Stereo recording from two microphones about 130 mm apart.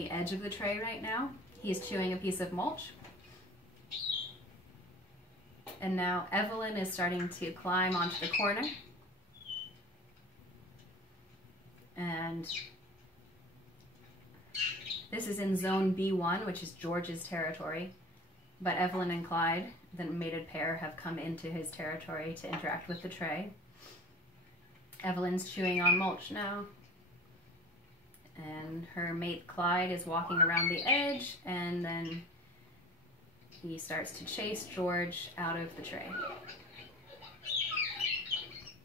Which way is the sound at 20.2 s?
15° left (ahead or behind).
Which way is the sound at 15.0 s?
15° left (ahead or behind).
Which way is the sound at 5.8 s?
15° left (ahead or behind).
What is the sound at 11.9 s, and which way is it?
Speech, 15° left (ahead or behind).